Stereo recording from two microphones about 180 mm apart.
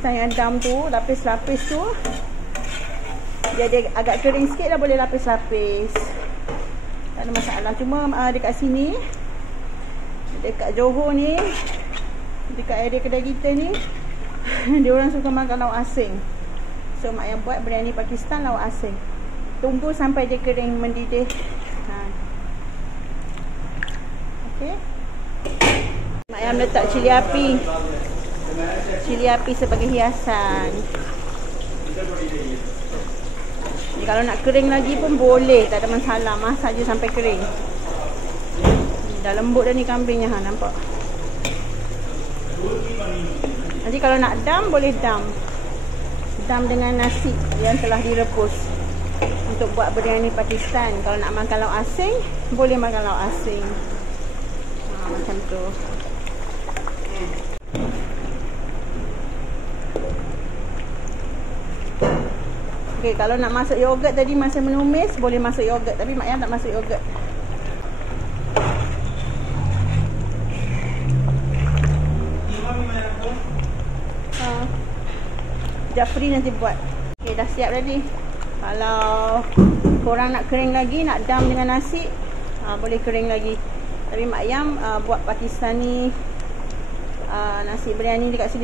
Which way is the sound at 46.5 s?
20° right (ahead or behind).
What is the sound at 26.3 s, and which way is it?
Speech, 5° right (ahead or behind).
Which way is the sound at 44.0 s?
10° right (ahead or behind).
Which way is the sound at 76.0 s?
15° right (ahead or behind).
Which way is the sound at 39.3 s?
10° right (ahead or behind).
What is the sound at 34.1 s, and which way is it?
A woman's voice, 5° right (ahead or behind).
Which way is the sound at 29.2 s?
5° right (ahead or behind).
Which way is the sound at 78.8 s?
15° right (ahead or behind).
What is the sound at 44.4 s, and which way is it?
A woman's voice, 10° right (ahead or behind).